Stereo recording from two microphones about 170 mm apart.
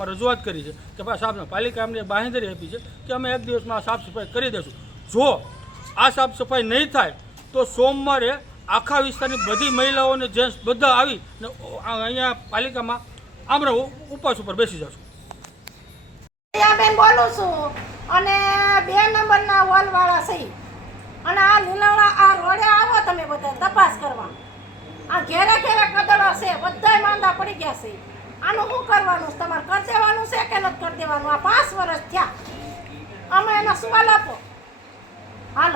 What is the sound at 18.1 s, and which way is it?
Cat, 15° left (ahead or behind).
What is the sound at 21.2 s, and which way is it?
A woman's voice, 15° left (ahead or behind).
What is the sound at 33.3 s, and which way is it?
A woman's voice, 15° left (ahead or behind).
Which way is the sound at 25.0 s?
15° left (ahead or behind).